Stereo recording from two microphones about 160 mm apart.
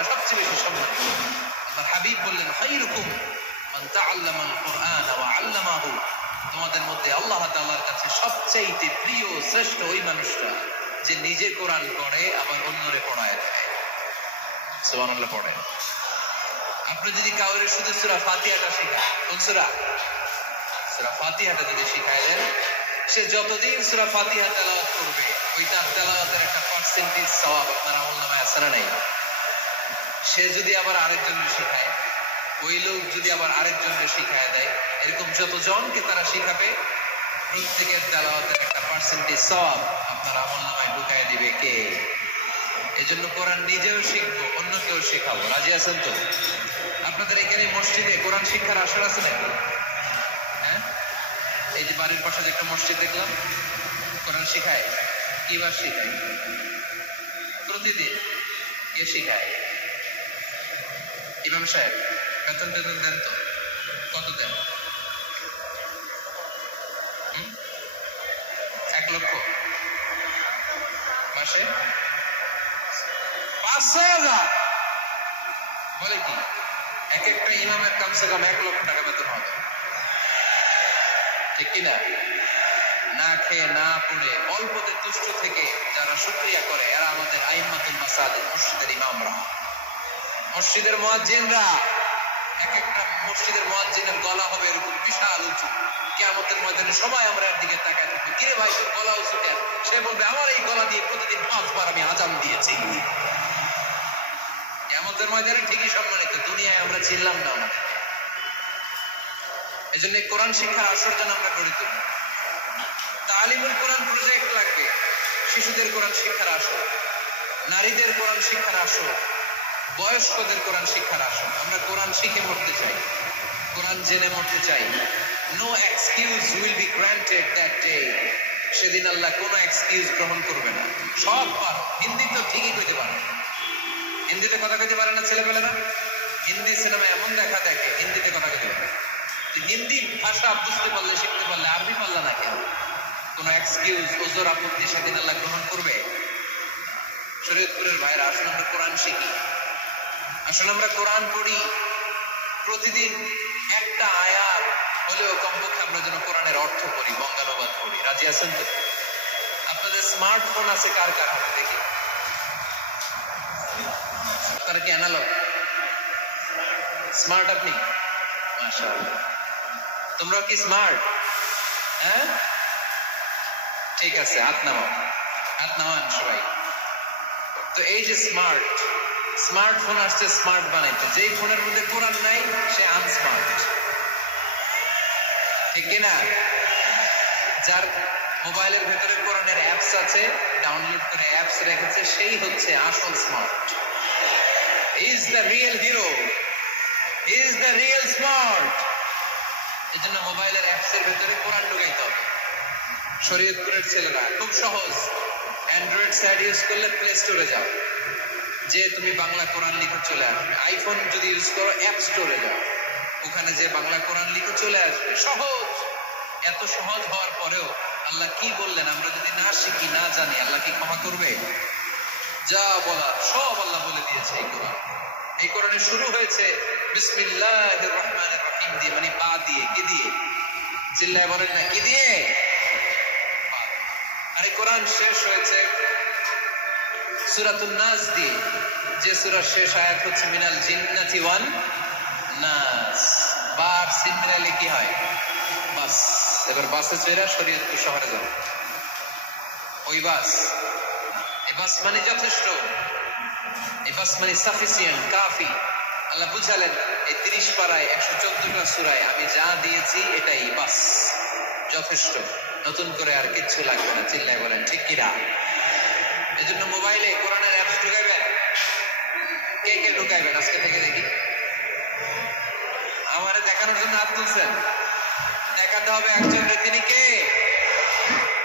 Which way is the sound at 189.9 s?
30° right (ahead or behind).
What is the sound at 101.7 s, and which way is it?
A man's voice, 35° right (ahead or behind).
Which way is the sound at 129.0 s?
35° right (ahead or behind).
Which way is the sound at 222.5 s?
30° right (ahead or behind).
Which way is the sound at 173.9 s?
30° right (ahead or behind).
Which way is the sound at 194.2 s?
35° right (ahead or behind).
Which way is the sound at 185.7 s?
35° right (ahead or behind).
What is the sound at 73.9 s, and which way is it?
Speech, 30° right (ahead or behind).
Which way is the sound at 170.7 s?
40° right (ahead or behind).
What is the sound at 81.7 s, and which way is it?
A man's voice, 35° right (ahead or behind).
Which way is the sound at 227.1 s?
35° right (ahead or behind).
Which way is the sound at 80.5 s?
30° right (ahead or behind).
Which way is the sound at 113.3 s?
30° right (ahead or behind).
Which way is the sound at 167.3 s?
40° right (ahead or behind).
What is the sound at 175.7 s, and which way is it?
A man's voice, 30° right (ahead or behind).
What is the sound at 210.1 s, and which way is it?
A man's voice, 35° right (ahead or behind).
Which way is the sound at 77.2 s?
30° right (ahead or behind).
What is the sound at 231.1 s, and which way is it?
A man's voice, 35° right (ahead or behind).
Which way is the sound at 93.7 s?
30° right (ahead or behind).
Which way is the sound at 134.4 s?
30° right (ahead or behind).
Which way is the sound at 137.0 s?
30° right (ahead or behind).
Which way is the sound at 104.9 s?
30° right (ahead or behind).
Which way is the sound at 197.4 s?
30° right (ahead or behind).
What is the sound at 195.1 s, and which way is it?
Speech, 35° right (ahead or behind).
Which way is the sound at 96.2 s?
30° right (ahead or behind).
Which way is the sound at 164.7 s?
35° right (ahead or behind).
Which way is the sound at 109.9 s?
35° right (ahead or behind).